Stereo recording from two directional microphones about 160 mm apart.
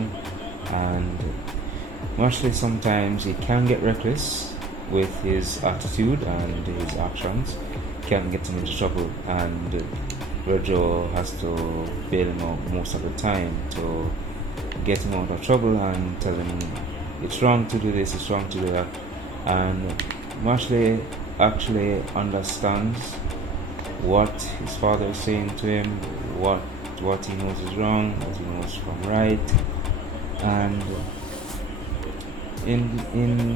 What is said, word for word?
and Moxley sometimes he can get reckless with his attitude and his actions, can get him into trouble, and Rojo has to bail him out most of the time to get him out of trouble and tell him it's wrong to do this, it's wrong to do that. And Moxley actually understands what his father is saying to him, what what he knows is wrong, what he knows from right, and in in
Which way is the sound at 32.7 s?
50° right (ahead or behind).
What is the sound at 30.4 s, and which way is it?
Speech, 60° right (ahead or behind).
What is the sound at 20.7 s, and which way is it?
Speech, 50° right (ahead or behind).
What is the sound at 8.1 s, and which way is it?
Speech, 50° right (ahead or behind).